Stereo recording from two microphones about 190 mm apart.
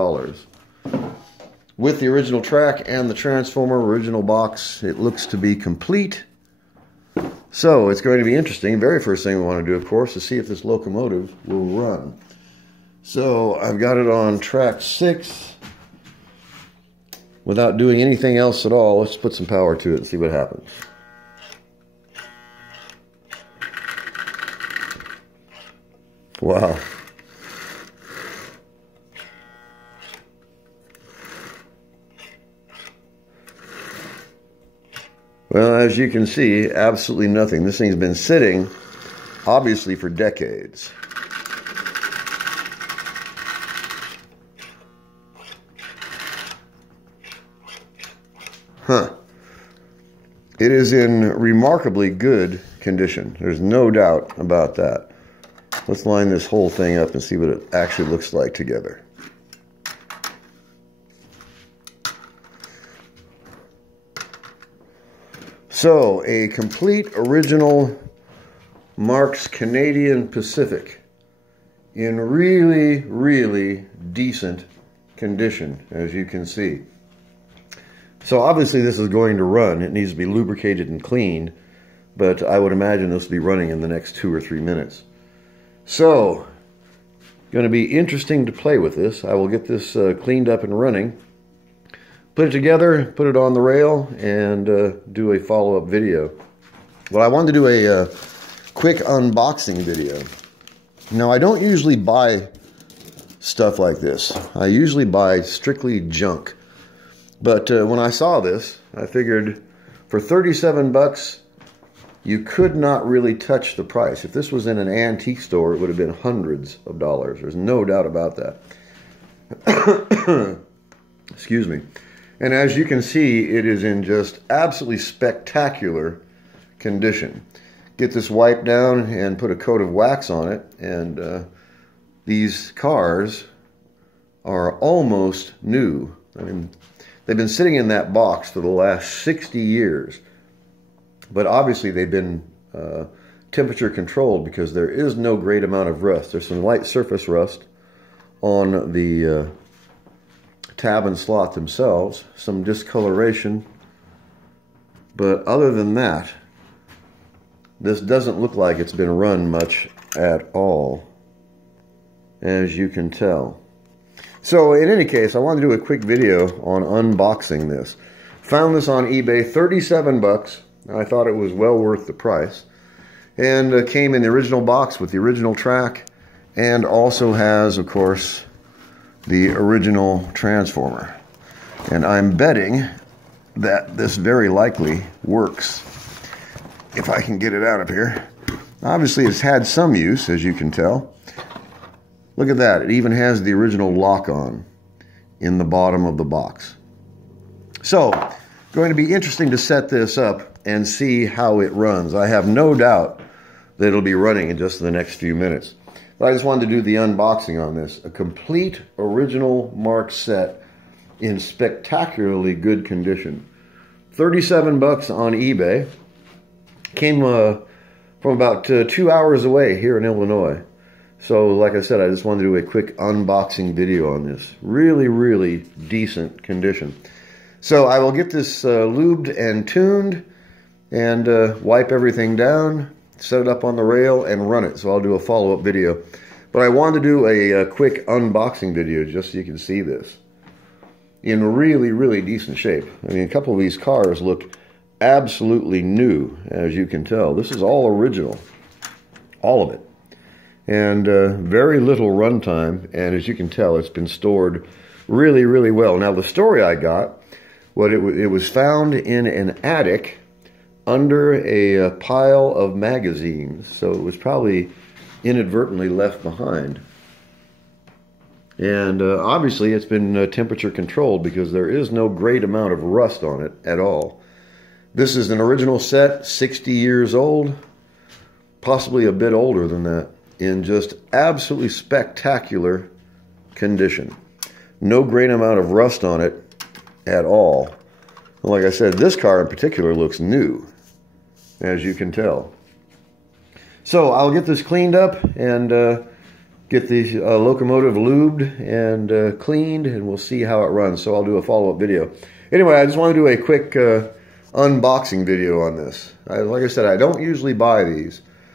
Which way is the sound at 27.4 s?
Centre (ahead or behind).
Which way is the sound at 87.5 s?
5° right (ahead or behind).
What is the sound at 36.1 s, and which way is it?
Speech, 5° left (ahead or behind).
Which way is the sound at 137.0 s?
20° left (ahead or behind).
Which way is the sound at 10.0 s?
20° left (ahead or behind).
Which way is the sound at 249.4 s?
15° right (ahead or behind).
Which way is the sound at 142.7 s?
15° right (ahead or behind).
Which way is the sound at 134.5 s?
20° left (ahead or behind).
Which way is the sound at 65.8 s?
15° left (ahead or behind).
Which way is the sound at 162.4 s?
15° right (ahead or behind).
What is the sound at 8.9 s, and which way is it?
Speech, 20° left (ahead or behind).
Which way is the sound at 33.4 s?
Centre (ahead or behind).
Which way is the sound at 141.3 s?
15° right (ahead or behind).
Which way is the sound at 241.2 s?
5° right (ahead or behind).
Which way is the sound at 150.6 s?
20° right (ahead or behind).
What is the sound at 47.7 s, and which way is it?
Mechanisms, 40° left (ahead or behind).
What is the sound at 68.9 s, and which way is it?
Speech, centre (ahead or behind).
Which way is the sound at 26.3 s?
10° right (ahead or behind).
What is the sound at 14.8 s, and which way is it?
Speech, 35° right (ahead or behind).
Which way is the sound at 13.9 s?
Centre (ahead or behind).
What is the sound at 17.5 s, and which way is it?
Speech, 35° right (ahead or behind).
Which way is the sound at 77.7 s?
15° right (ahead or behind).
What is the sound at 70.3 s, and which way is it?
Speech, 15° right (ahead or behind).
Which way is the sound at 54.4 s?
15° left (ahead or behind).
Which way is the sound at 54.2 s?
5° right (ahead or behind).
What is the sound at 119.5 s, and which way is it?
Cough, 15° right (ahead or behind).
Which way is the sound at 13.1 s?
35° left (ahead or behind).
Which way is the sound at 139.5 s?
15° right (ahead or behind).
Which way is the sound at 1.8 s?
30° left (ahead or behind).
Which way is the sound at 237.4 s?
5° left (ahead or behind).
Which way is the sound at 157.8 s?
15° right (ahead or behind).